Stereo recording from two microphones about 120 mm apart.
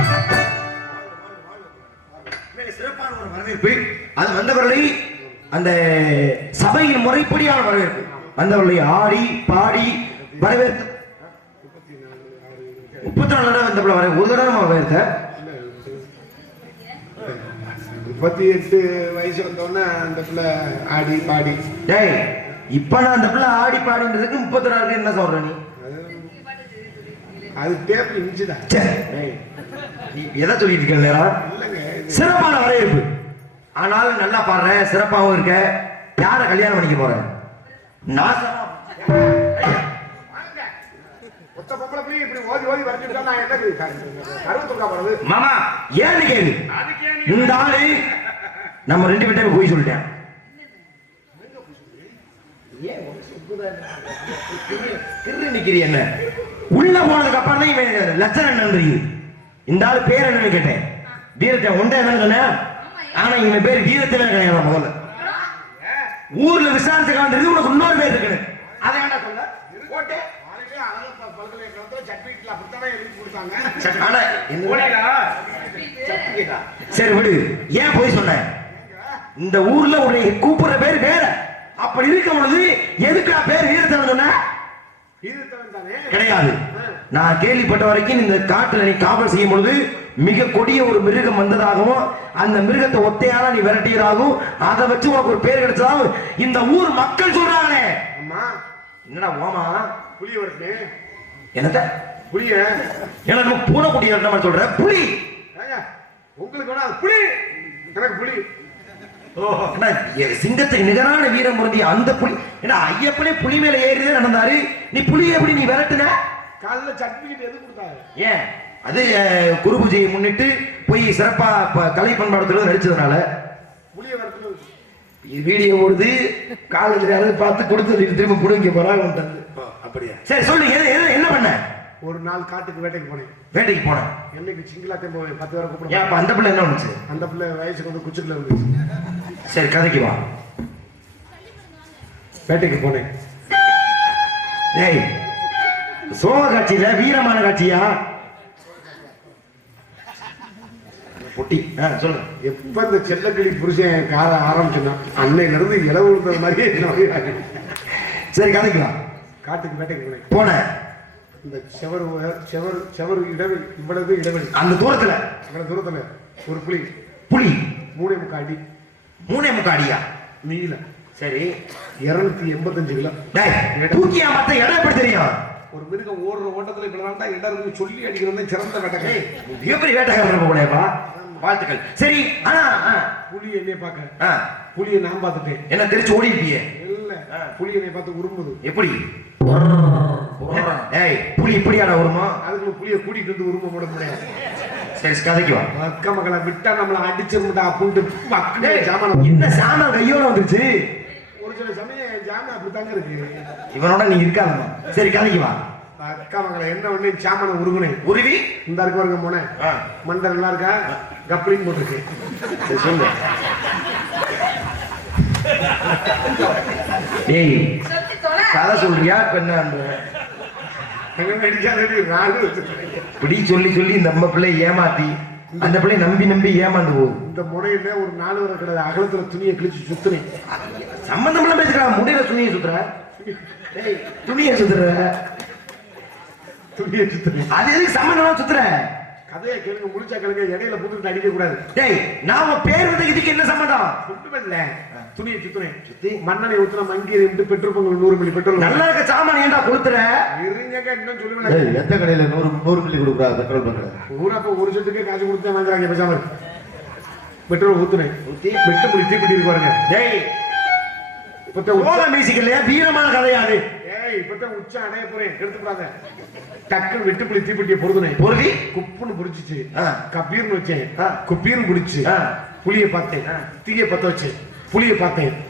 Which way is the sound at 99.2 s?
20° left (ahead or behind).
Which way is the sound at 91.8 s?
20° left (ahead or behind).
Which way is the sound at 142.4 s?
20° left (ahead or behind).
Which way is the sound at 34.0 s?
20° left (ahead or behind).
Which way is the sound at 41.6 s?
25° left (ahead or behind).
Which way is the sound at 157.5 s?
20° left (ahead or behind).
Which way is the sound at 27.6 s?
20° left (ahead or behind).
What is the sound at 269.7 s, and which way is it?
A man's voice, 20° left (ahead or behind).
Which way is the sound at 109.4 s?
20° left (ahead or behind).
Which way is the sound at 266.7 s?
20° left (ahead or behind).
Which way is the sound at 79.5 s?
20° left (ahead or behind).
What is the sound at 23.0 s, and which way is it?
A man's voice, 20° left (ahead or behind).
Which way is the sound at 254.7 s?
20° left (ahead or behind).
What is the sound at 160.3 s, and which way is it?
A man's voice, 20° left (ahead or behind).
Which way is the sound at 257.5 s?
20° left (ahead or behind).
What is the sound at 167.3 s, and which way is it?
A man's voice, 20° left (ahead or behind).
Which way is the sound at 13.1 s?
20° left (ahead or behind).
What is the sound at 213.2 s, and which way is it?
A man's voice, 20° left (ahead or behind).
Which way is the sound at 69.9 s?
20° left (ahead or behind).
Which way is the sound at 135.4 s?
20° left (ahead or behind).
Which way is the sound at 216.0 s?
20° left (ahead or behind).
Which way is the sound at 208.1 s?
20° left (ahead or behind).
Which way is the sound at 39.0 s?
20° left (ahead or behind).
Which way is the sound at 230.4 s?
20° left (ahead or behind).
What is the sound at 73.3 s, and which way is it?
A man's voice, 20° left (ahead or behind).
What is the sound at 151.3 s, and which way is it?
A man's voice, 20° left (ahead or behind).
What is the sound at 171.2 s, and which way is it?
A man's voice, 20° left (ahead or behind).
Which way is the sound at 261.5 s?
20° left (ahead or behind).